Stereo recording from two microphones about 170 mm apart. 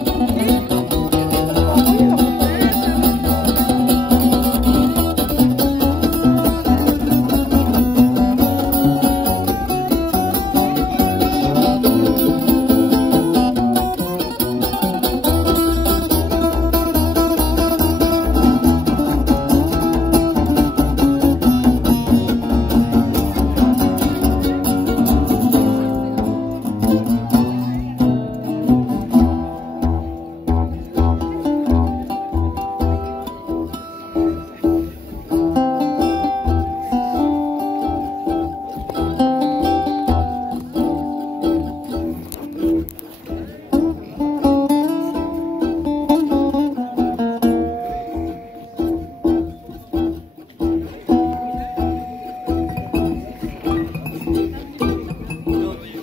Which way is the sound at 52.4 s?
20° right (ahead or behind).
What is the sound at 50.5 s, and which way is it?
Music, 25° right (ahead or behind).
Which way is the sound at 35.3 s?
25° right (ahead or behind).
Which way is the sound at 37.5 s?
25° right (ahead or behind).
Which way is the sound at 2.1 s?
30° right (ahead or behind).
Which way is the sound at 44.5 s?
20° right (ahead or behind).